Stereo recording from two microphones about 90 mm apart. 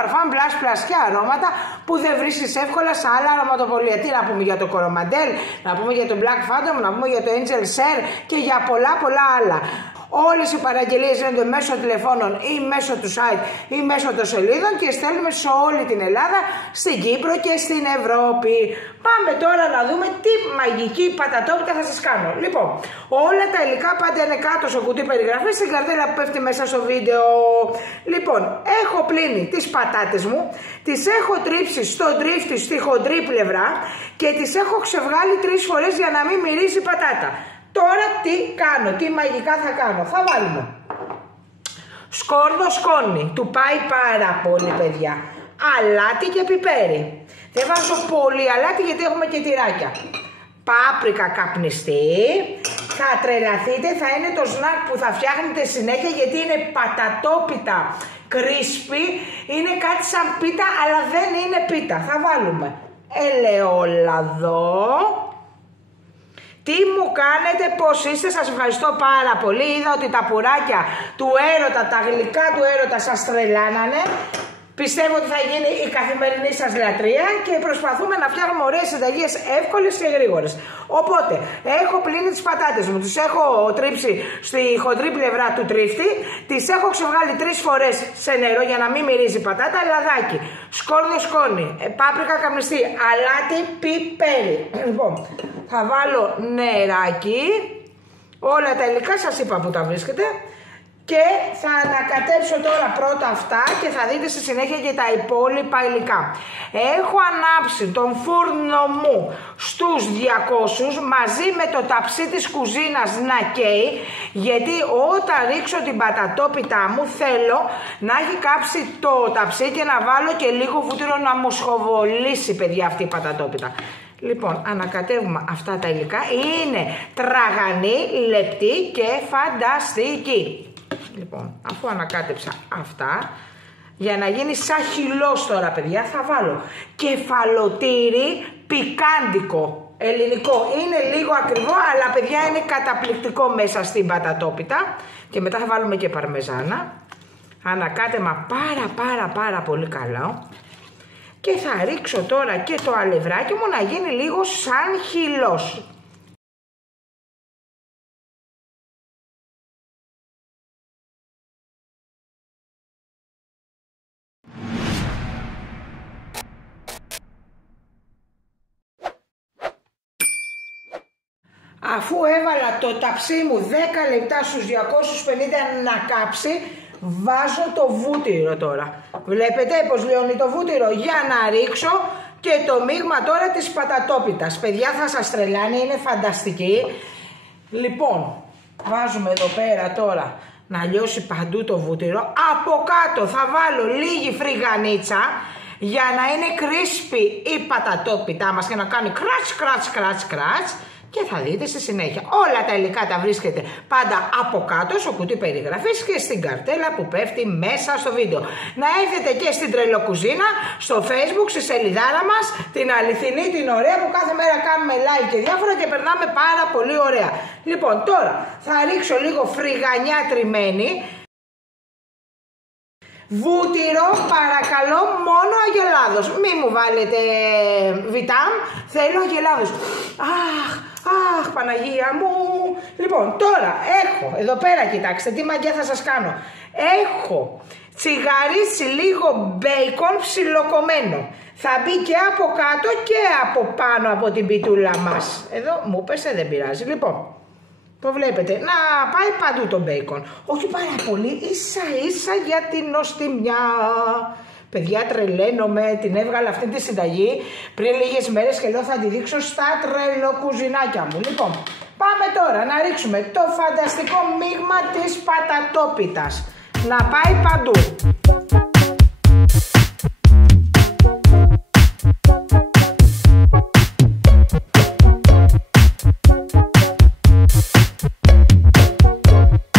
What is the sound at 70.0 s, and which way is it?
Speech, 20° left (ahead or behind).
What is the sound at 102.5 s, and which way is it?
Speech, 40° right (ahead or behind).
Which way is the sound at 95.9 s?
20° right (ahead or behind).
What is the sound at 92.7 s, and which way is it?
A woman's voice, 10° left (ahead or behind).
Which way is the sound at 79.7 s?
20° left (ahead or behind).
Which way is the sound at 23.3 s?
20° left (ahead or behind).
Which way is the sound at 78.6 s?
40° left (ahead or behind).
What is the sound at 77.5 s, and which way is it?
A woman's voice, 20° right (ahead or behind).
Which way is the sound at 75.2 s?
25° left (ahead or behind).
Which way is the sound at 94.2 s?
25° right (ahead or behind).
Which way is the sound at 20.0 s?
20° right (ahead or behind).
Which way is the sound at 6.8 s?
40° left (ahead or behind).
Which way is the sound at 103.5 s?
25° right (ahead or behind).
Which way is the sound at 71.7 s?
40° right (ahead or behind).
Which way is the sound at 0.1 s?
40° left (ahead or behind).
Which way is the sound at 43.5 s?
5° left (ahead or behind).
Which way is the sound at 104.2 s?
15° left (ahead or behind).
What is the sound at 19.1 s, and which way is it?
A man's voice, 25° left (ahead or behind).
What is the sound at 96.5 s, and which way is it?
A woman's voice, 5° right (ahead or behind).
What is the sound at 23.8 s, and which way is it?
A woman's voice, 35° left (ahead or behind).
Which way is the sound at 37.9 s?
5° right (ahead or behind).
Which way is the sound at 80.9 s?
30° left (ahead or behind).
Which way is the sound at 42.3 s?
30° left (ahead or behind).